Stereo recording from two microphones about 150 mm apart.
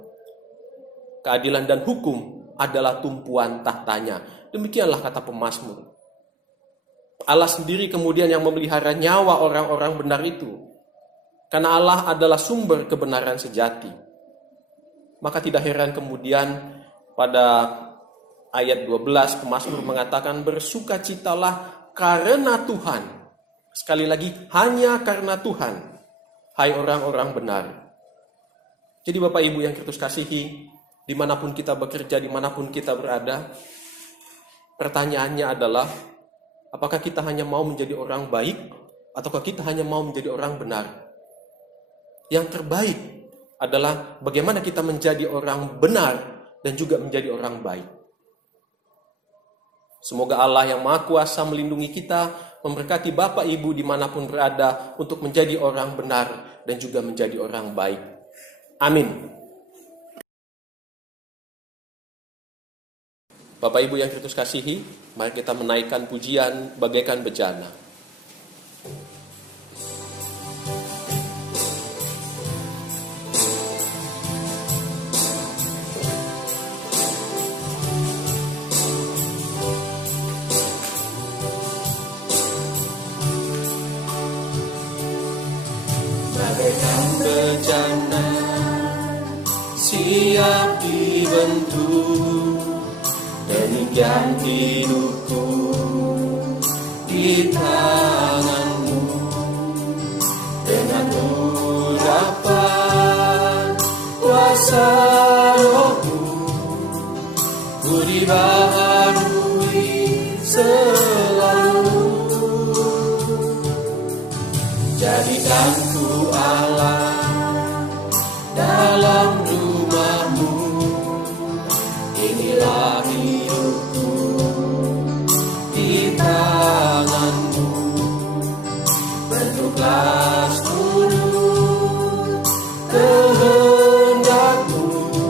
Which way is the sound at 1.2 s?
35° right (ahead or behind).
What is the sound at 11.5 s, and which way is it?
A man's voice, 30° right (ahead or behind).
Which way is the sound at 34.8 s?
30° right (ahead or behind).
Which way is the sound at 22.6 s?
30° right (ahead or behind).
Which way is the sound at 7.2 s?
35° right (ahead or behind).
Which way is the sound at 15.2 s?
30° right (ahead or behind).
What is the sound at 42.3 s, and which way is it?
A man's voice, 35° right (ahead or behind).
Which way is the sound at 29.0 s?
30° right (ahead or behind).